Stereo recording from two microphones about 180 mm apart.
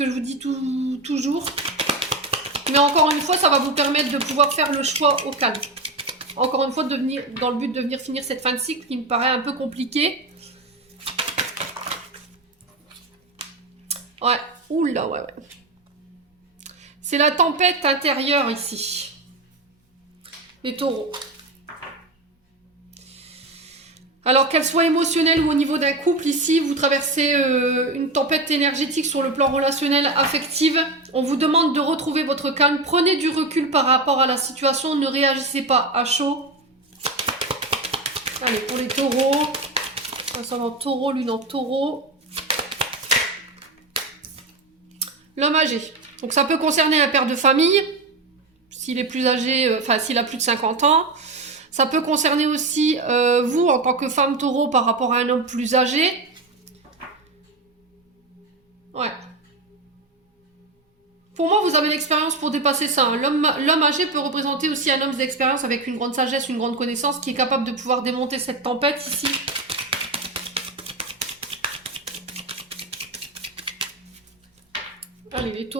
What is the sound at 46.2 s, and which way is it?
A woman's voice, 40° right (ahead or behind).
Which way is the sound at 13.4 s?
30° right (ahead or behind).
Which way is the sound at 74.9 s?
35° right (ahead or behind).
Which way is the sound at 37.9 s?
35° right (ahead or behind).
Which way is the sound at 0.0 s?
40° right (ahead or behind).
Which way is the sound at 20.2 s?
30° right (ahead or behind).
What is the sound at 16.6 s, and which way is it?
Speech, 40° right (ahead or behind).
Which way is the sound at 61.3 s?
40° right (ahead or behind).